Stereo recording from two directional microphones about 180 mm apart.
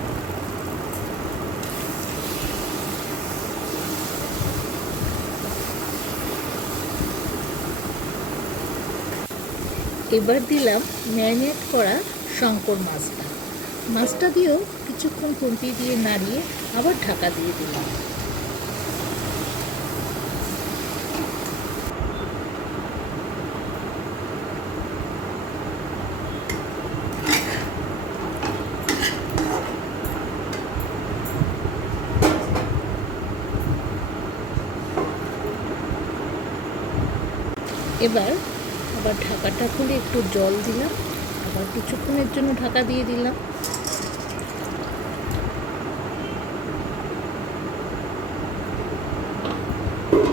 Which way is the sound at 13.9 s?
55° left (ahead or behind).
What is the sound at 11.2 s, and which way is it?
Speech, 55° left (ahead or behind).